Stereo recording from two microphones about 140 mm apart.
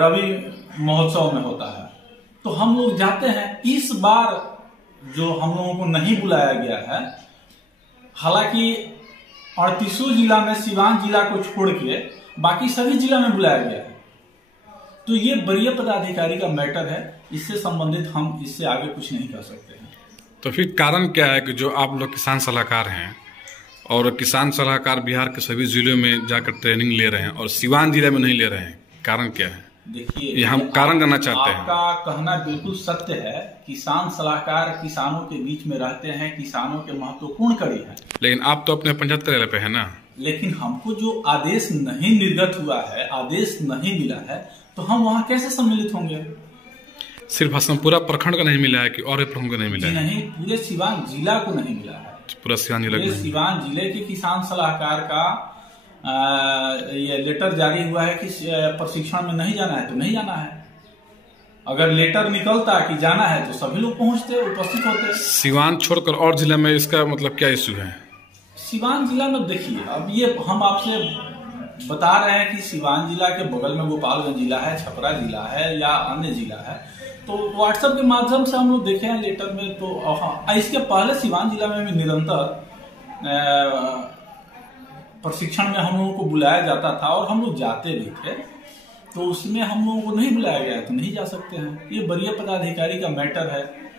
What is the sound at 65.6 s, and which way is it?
A man's voice, 5° right (ahead or behind).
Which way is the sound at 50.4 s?
40° right (ahead or behind).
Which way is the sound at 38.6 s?
10° right (ahead or behind).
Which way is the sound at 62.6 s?
45° right (ahead or behind).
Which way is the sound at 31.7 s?
35° right (ahead or behind).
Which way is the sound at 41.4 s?
40° right (ahead or behind).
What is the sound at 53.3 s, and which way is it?
A man's voice, 40° right (ahead or behind).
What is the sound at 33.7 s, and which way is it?
A man's voice, 35° right (ahead or behind).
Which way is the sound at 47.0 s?
5° right (ahead or behind).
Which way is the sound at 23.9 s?
5° right (ahead or behind).